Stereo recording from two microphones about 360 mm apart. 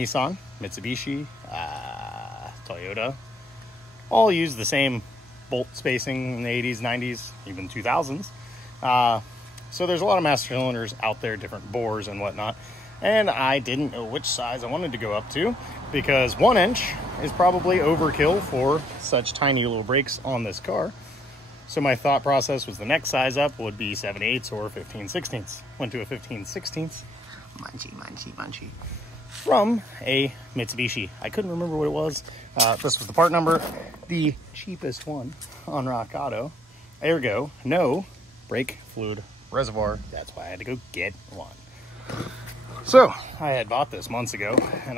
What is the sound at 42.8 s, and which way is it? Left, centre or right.
Speech, centre.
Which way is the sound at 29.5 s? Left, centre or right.
Centre.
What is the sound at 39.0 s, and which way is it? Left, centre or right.
Speech, right.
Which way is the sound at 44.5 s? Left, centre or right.
Left.